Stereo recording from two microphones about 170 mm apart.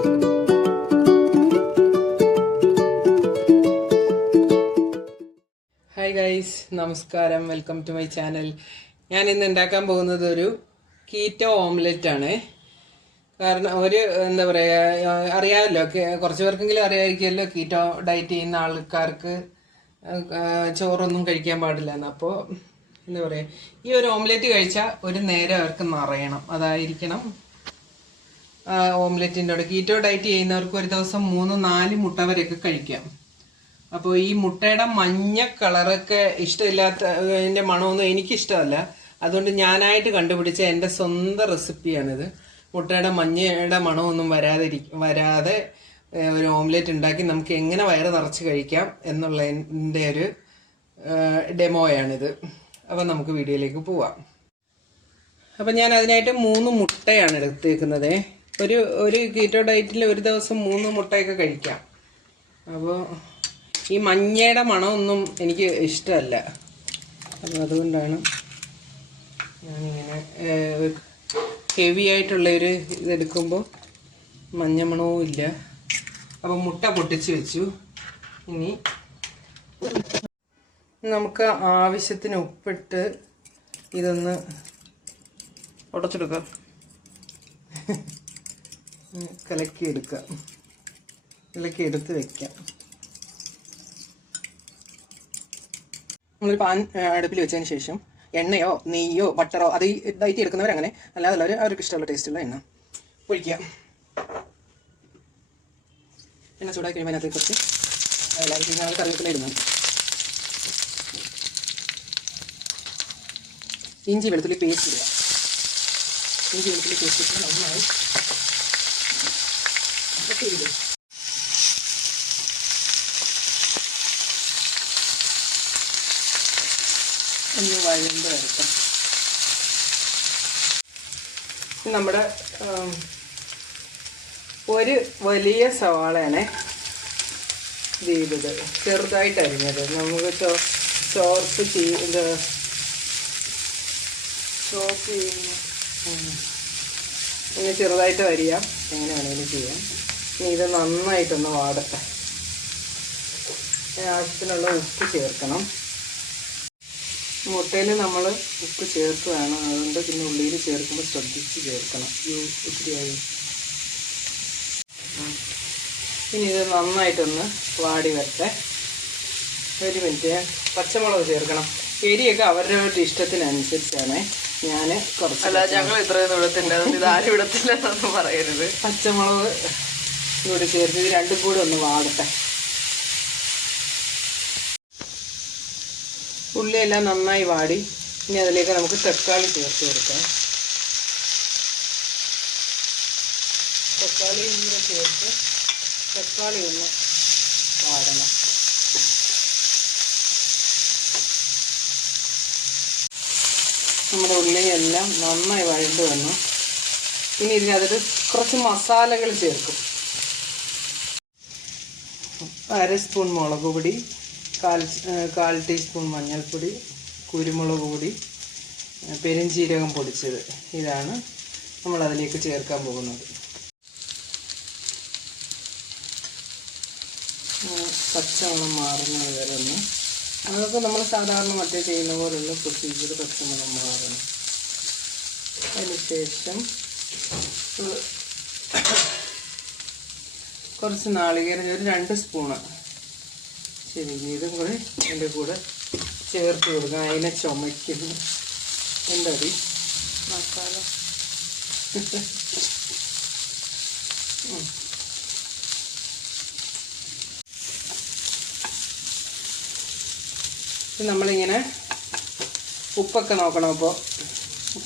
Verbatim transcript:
Hi guys, നമസ്കാരം. Welcome to my channel. ഞാൻ ഇന്ന് ഉണ്ടാക്കാൻ പോകുന്നത് ഒരു കീറ്റോ ഓംലെറ്റ് ആണ്. കാരണം ഒരു എന്താ പറയുക, അറിയാമല്ലോ, കുറച്ച് പേർക്കെങ്കിലും അറിയാമായിരിക്കുമല്ലോ കീറ്റോ ഡയറ്റ് ചെയ്യുന്ന ആൾക്കാർക്ക് ചോറൊന്നും കഴിക്കാൻ പാടില്ല എന്ന്. അപ്പോൾ എന്താ പറയുക, ഈ ഒരു ഓംലെറ്റ് കഴിച്ചാൽ ഒരു നേരം അവർക്ക് നിറയണം. അതായിരിക്കണം ഓംലെറ്റിൻ്റെ കൂടെ. കീറ്റോ ഡയറ്റ് ചെയ്യുന്നവർക്ക് ഒരു ദിവസം മൂന്ന് നാല് മുട്ട വരെയൊക്കെ കഴിക്കാം. അപ്പോൾ ഈ മുട്ടയുടെ മഞ്ഞ കളറൊക്കെ ഇഷ്ടമില്ലാത്ത അതിൻ്റെ മണമൊന്നും എനിക്കിഷ്ടമല്ല. അതുകൊണ്ട് ഞാനായിട്ട് കണ്ടുപിടിച്ച എൻ്റെ സ്വന്തം റെസിപ്പിയാണിത്. മുട്ടയുടെ മഞ്ഞയുടെ മണമൊന്നും വരാതിരിക്കും വരാതെ ഒരു ഓംലെറ്റ് ഉണ്ടാക്കി നമുക്ക് എങ്ങനെ വയറ് നിറച്ച് കഴിക്കാം എന്നുള്ളതിൻ്റെ ഒരു ഡെമോയാണിത്. അപ്പം നമുക്ക് വീഡിയോയിലേക്ക് പോവാം. അപ്പം ഞാൻ അതിനായിട്ട് മൂന്ന് മുട്ടയാണ് എടുത്തേക്കുന്നത്. ഒരു ഒരു കീറ്റോ ഡയറ്റിൽ ഒരു ദിവസം മൂന്ന് മുട്ടയൊക്കെ കഴിക്കാം. അപ്പോൾ ഈ മഞ്ഞയുടെ മണമൊന്നും എനിക്ക് ഇഷ്ടമല്ല. അപ്പോൾ അതുകൊണ്ടാണ് ഞാനിങ്ങനെ ഹെവി ആയിട്ടുള്ളൊരു ഇതെടുക്കുമ്പോൾ മഞ്ഞ മണവും ഇല്ല. അപ്പോൾ മുട്ട പൊട്ടിച്ച് വെച്ചു. ഇനി നമുക്ക് ആവശ്യത്തിന് ഉപ്പിട്ട് ഇതൊന്ന് ഉടച്ചെടുക്കാം, കലക്കിയെടുക്കാം, കലക്കിയെടുത്ത് വെക്കാം. നമ്മളൊരു പാൻ അടുപ്പിൽ വെച്ചതിന് ശേഷം എണ്ണയോ നെയ്യോ ബട്ടറോ അത് ഇതായിട്ട് എടുക്കുന്നവരങ്ങനെ, അല്ലാതെ അവർക്ക് ഇഷ്ടമുള്ള ടേസ്റ്റുള്ള എണ്ണ ഒഴിക്കുക. എണ്ണ ചൂടാക്കി കഴിയുമ്പോൾ അതിനകത്ത് കുറച്ച് എല്ലാവർക്കും ഞങ്ങൾ കറിവേപ്പില ഇടുന്നത്. ഇഞ്ചി വെളുത്തുള്ളി പേസ്റ്റ് ഇടുക. ഇഞ്ചി വെളുത്തുള്ളി പേസ്റ്റ് ഇട്ട് നന്നായി ഇടുക. ഒന്ന് വഴണ്ട് വരക്കാം. നമ്മുടെ ഒരു വലിയ സവാളയാണ് ഇത് ചെയ്തത്, ചെറുതായിട്ട് അരിഞ്ഞത്. നമുക്ക് ചോ ചോപ്പ് ചെയ്ത് ചോപ്പ് ചെയ്യുന്ന ഇങ്ങനെ ചെറുതായിട്ട് അരിയാം, എങ്ങനെ വേണമെങ്കിലും ചെയ്യാം. ഇനി ഇത് നന്നായിട്ടൊന്ന് വാടട്ടെ. ആവശ്യത്തിനുള്ള ഉപ്പ് ചേർക്കണം. മുട്ടയിൽ നമ്മൾ ഉപ്പ് ചേർക്കുകയാണ്, അതുകൊണ്ട് പിന്നെ ഉള്ളിയിൽ ചേർക്കുമ്പോൾ ശ്രദ്ധിച്ച് ചേർക്കണം. ഒത്തിരിയായി. ഇനി ഇത് നന്നായിട്ടൊന്ന് വാടി വരട്ടെ. ഒരു മിനിറ്റ്. പച്ചമുളക് ചേർക്കണം. എരിയൊക്കെ അവരുടെ ഇഷ്ടത്തിനനുസരിച്ചാണ്. ഞാൻ കുറച്ച് അല്ല, ഞങ്ങൾ ഇത്രയും ഇടത്തില്ല, ഇത് ആരും ഇടത്തില്ല എന്നൊന്നും പറയരുത്. പച്ചമുളക് ഇവിടെ ചേർത്ത് ഇത് രണ്ടും കൂടി ഒന്ന് വാടട്ടെ. ഉള്ളിയെല്ലാം നന്നായി വാടി. ഇനി അതിലേക്ക് നമുക്ക് തക്കാളി ചേർത്ത് കൊടുക്കാം. തക്കാളി കൂടെ ചേർത്ത് തക്കാളി ഒന്ന് വാടണം. നമ്മുടെ ഉള്ളിയെല്ലാം നന്നായി വഴണ്ട് വന്നു. ഇനി ഇതിനകത്ത് കുറച്ച് മസാലകൾ ചേർക്കും. അര സ്പൂൺ മുളക് പൊടി, കാൽ കാൽ ടീസ്പൂൺ മഞ്ഞൾപ്പൊടി, കുരുമുളക് പൊടി, പെരുംജീരകം പൊടിച്ചത്. ഇതാണ് നമ്മളതിലേക്ക് ചേർക്കാൻ പോകുന്നത്. പച്ചമണം മാറുന്നത് വരെ ഒന്ന് അതൊക്കെ നമ്മൾ സാധാരണ മറ്റേ ചെയ്യുന്ന പോലുള്ള പ്രൊസീജിയർ പച്ചമണം മാറണം. അതിനുശേഷം കുറച്ച് നാളികേരം ഒരു രണ്ട് സ്പൂണ് ശരി ഇതും കൂടെ എൻ്റെ കൂടെ ചേർത്ത് കൊടുക്കാം. അതിനെ ചുമയ്ക്കുന്നു. എന്താ മതി മസാല നമ്മളിങ്ങനെ ഉപ്പൊക്കെ നോക്കണം. അപ്പോൾ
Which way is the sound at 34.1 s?
25° right (ahead or behind).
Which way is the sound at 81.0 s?
10° left (ahead or behind).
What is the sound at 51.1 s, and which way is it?
Speech, 50° right (ahead or behind).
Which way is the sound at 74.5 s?
30° left (ahead or behind).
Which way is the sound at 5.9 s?
25° right (ahead or behind).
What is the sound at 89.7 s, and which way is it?
Speech, 15° left (ahead or behind).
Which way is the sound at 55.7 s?
30° left (ahead or behind).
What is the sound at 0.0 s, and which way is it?
Music, centre (ahead or behind).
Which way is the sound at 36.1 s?
35° right (ahead or behind).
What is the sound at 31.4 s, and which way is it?
Speech, 20° right (ahead or behind).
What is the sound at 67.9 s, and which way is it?
Speech, 40° left (ahead or behind).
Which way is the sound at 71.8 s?
35° left (ahead or behind).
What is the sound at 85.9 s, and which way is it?
Speech, 10° right (ahead or behind).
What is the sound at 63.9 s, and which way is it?
Speech, 40° left (ahead or behind).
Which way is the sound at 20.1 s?
40° right (ahead or behind).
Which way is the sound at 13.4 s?
35° right (ahead or behind).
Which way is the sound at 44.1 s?
40° right (ahead or behind).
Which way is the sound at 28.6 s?
25° right (ahead or behind).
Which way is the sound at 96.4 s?
10° left (ahead or behind).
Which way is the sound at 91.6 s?
15° left (ahead or behind).